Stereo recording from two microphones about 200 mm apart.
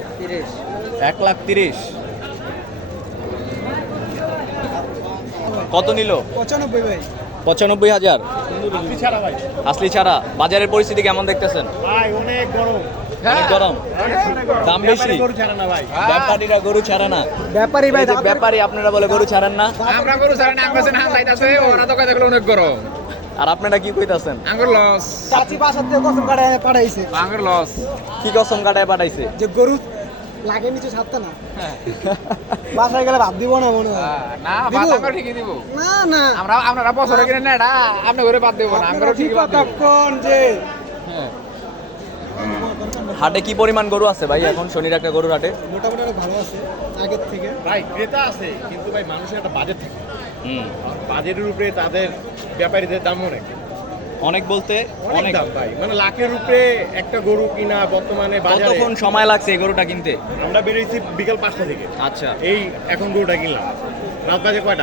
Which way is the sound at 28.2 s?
15° left (ahead or behind).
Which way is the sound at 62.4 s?
60° right (ahead or behind).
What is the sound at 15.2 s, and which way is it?
A man's voice, 55° right (ahead or behind).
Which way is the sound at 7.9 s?
20° right (ahead or behind).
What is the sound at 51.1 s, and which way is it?
A man's voice, 60° right (ahead or behind).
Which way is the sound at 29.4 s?
60° right (ahead or behind).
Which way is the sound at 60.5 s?
65° right (ahead or behind).